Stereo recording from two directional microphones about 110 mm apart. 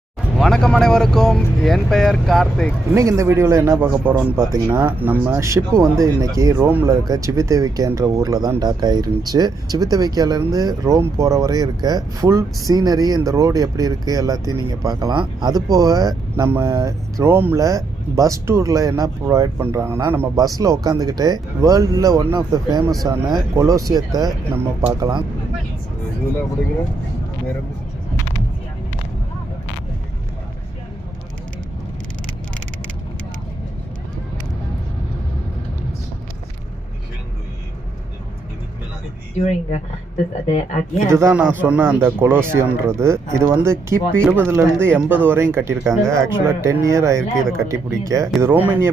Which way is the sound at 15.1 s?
50° right (ahead or behind).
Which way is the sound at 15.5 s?
35° right (ahead or behind).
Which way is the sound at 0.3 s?
Centre (ahead or behind).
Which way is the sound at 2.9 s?
30° right (ahead or behind).